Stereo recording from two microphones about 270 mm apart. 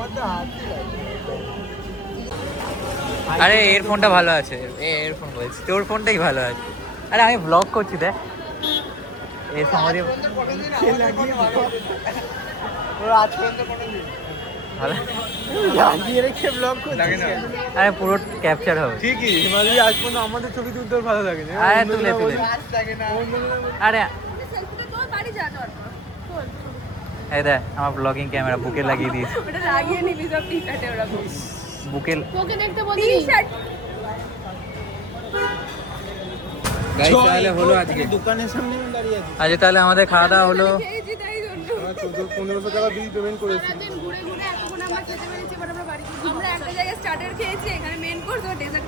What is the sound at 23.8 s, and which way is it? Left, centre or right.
Speech, centre.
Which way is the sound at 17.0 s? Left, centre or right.
Left.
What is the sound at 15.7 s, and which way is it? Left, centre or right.
Speech, centre.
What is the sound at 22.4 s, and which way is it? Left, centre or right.
Speech, left.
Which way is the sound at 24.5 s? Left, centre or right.
Right.